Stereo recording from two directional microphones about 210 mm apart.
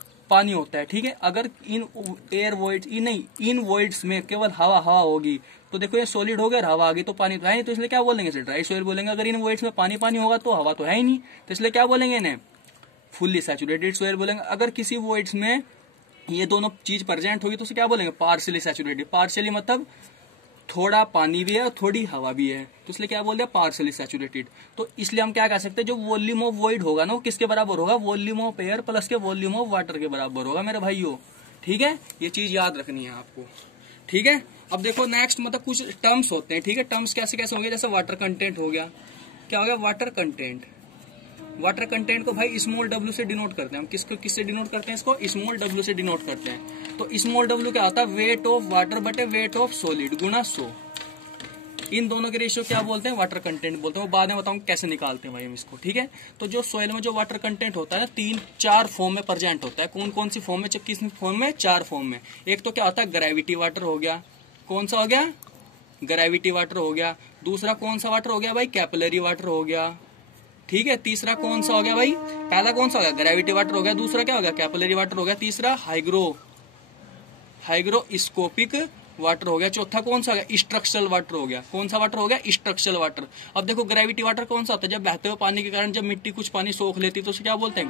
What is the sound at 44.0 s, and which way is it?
Speech, 45° right (ahead or behind).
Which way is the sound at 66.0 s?
40° right (ahead or behind).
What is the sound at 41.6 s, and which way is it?
Speech, 45° right (ahead or behind).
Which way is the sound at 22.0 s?
55° right (ahead or behind).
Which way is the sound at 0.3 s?
50° right (ahead or behind).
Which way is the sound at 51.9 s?
45° right (ahead or behind).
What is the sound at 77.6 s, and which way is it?
Speech, 40° right (ahead or behind).